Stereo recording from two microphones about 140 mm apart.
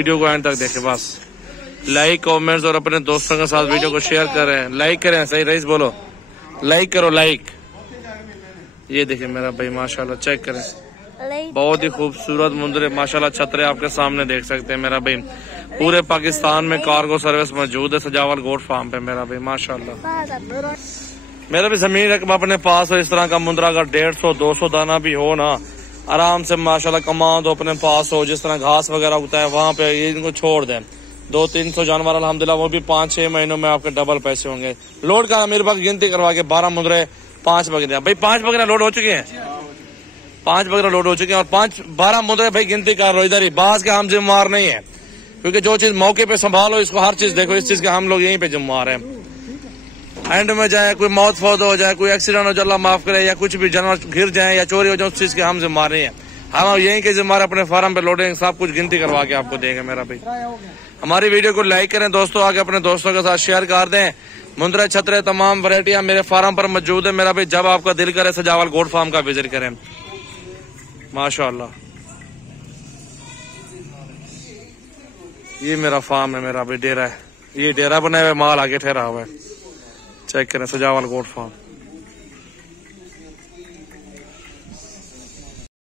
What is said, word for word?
Video को and तक देखें बस। लाइक कमेंट्स और अपने दोस्तों के साथ वीडियो को शेयर करें, लाइक करें। सही रईस बोलो, लाइक करो लाइक। ये देखिए मेरा भाई माशाल्लाह, चेक करें, बहुत ही खूबसूरत मुंदरे माशाल्लाह छतरे आपके सामने देख सकते हैं मेरा भाई। पूरे पाकिस्तान में कार्गो सर्विस मौजूद है सजावल गोट फार्म पे मेरा भाई माशाल्लाह। मेरा भी जमीन रकम अपने पास हो इस तरह का मुंदरा, अगर डेढ़ सौ दो सौ दाना भी हो ना, आराम से माशाल्लाह कमा दो अपने पास हो। जिस तरह घास वगैरह उगता है वहाँ पे इनको छोड़ दें। दो तीन सौ जानवर अल्हम्दुलिल्लाह, वो भी पाँच छह महीनों में आपके डबल पैसे होंगे। लोड का मेरे पास गिनती करवा के बारह मुंदरे पांच बकरियां भाई, पांच बकरियां लोड हो चुकी हैं, पांच बकरियां लोड हो चुकी हैं और पांच बारह मुंदरे भाई गिनती कर लो इधर ही। बाज के हम जिम्मेवार नहीं है, क्योंकि जो चीज मौके पे संभालो इसको, हर चीज देखो, इस चीज के हम लोग यहीं पे जिम्मेवार हैं। एंड में जाए कोई मौत फौत हो जाए, कोई एक्सीडेंट हो जाए अल्लाह माफ करे, या कुछ भी जानवर गिर जाए या चोरी हो जाए, उस चीज के हम जिम्मेवार नहीं है। हम यहीं के जिम्मेवार अपने फार्म पे लोडेंगे, सब कुछ गिनती करवा के आपको देंगे मेरा भाई। हमारी वीडियो को लाइक करें दोस्तों, आगे अपने दोस्तों के साथ शेयर कर दें। मुंदरे छतरे तमाम वैरायटियां मेरे फार्म पर मौजूद है मेरा भाई। जब आपका दिल करे सजावल गोट फार्म का विजिट करें माशाल्लाह। ये मेरा फार्म है मेरा भाई, डेरा है, ये डेरा बनाया हुआ, माल आगे ठहरा हुआ है। चेक करें सजावल गोट फार्म।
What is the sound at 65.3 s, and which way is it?
A man's voice, 45° right (ahead or behind).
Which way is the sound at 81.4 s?
Centre (ahead or behind).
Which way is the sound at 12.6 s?
5° left (ahead or behind).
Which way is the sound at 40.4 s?
15° right (ahead or behind).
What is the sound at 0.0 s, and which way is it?
A man's voice, 10° right (ahead or behind).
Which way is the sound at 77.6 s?
30° right (ahead or behind).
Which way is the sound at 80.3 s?
20° right (ahead or behind).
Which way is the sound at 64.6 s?
20° right (ahead or behind).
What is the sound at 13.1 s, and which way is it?
A man's voice, 10° right (ahead or behind).